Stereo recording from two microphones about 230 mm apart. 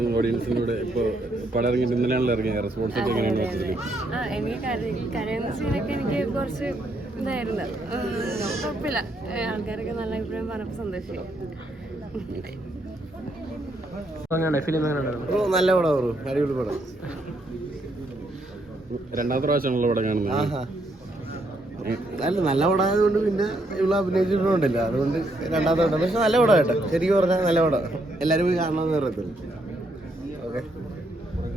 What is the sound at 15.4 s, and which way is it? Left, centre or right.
Speech, centre.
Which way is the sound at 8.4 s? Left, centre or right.
Centre.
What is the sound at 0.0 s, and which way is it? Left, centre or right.
Speech, right.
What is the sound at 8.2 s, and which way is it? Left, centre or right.
A man's voice, centre.